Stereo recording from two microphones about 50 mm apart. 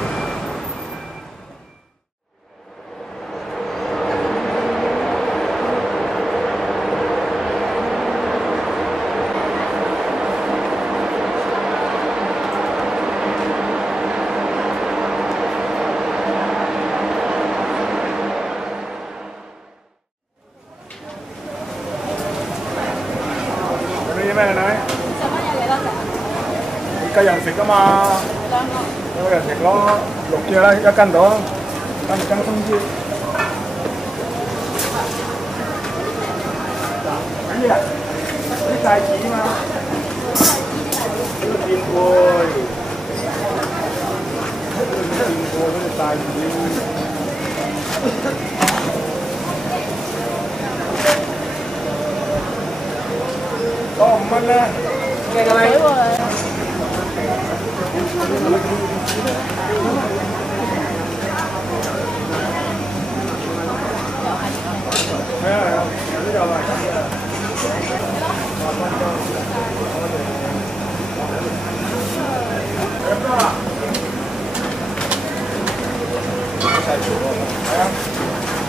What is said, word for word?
咩女？十蚊有幾多隻？計人食噶嘛？兩個。有人食咯，六隻啦，一斤到，跟跟鬆啲。嗱，呢啊，啲戒指嘛，呢個電貝，電貝嗰啲戒指。多五蚊啦，嘅咁樣。係啊係啊，呢度係。八分鐘。咁啊。係啊。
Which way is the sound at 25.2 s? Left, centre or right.
Centre.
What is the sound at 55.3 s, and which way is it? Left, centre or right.
Speech, centre.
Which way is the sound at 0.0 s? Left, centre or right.
Centre.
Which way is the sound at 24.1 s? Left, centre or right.
Centre.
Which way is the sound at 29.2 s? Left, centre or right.
Centre.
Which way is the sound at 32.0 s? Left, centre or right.
Centre.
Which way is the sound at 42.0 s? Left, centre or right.
Centre.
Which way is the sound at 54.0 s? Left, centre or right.
Centre.